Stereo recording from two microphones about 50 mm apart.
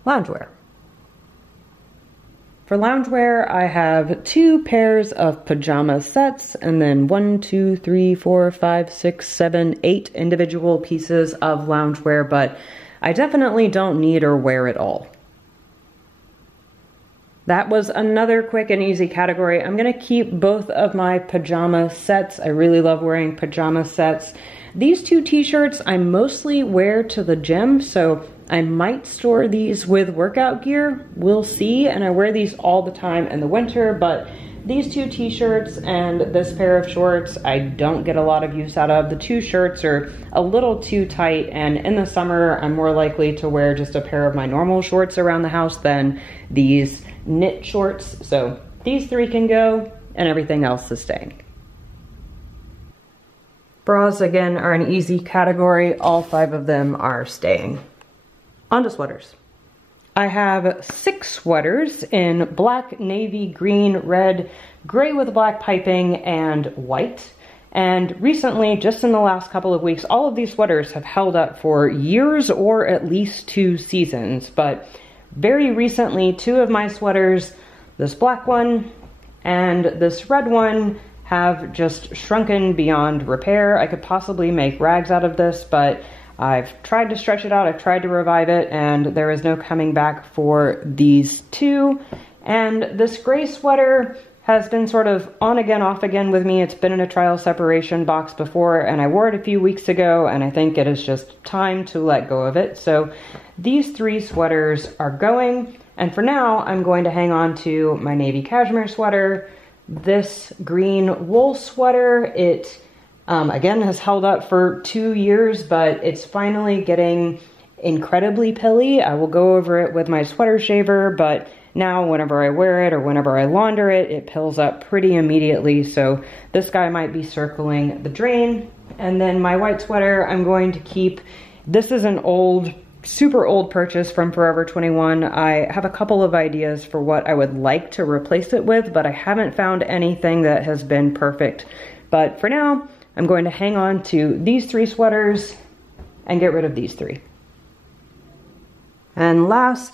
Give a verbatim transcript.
Loungewear. For loungewear, I have two pairs of pajama sets and then one, two, three, four, five, six, seven, eight individual pieces of loungewear, but I definitely don't need or wear it all. That was another quick and easy category. I'm gonna keep both of my pajama sets. I really love wearing pajama sets. These two t-shirts I mostly wear to the gym, so I might store these with workout gear. We'll see, and I wear these all the time in the winter, but these two t-shirts and this pair of shorts I don't get a lot of use out of. The two shirts are a little too tight, and in the summer I'm more likely to wear just a pair of my normal shorts around the house than these knit shorts. So these three can go and everything else is staying. Bras again are an easy category. All five of them are staying. On to sweaters. I have six sweaters in black, navy, green, red, gray with black piping, and white. And recently, just in the last couple of weeks, all of these sweaters have held up for years or at least two seasons. But very recently, two of my sweaters, this black one and this red one, have just shrunken beyond repair. I could possibly make rags out of this, but I've tried to stretch it out, I've tried to revive it, and there is no coming back for these two. And this gray sweater has been sort of on again, off again with me. It's been in a trial separation box before, and I wore it a few weeks ago, and I think it is just time to let go of it. So these three sweaters are going, and for now, I'm going to hang on to my navy cashmere sweater, this green wool sweater. It Um, again, has held up for two years, but it's finally getting incredibly pilly. I will go over it with my sweater shaver, but now whenever I wear it or whenever I launder it, it pills up pretty immediately. So this guy might be circling the drain. And then my white sweater, I'm going to keep. This is an old, super old purchase from Forever twenty-one. I have a couple of ideas for what I would like to replace it with, but I haven't found anything that has been perfect. But for now, I'm going to hang on to these three sweaters and get rid of these three. And last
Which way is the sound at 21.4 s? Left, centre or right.
Centre.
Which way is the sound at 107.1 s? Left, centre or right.
Centre.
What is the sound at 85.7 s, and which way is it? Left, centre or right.
Speech, left.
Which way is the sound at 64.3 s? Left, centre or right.
Left.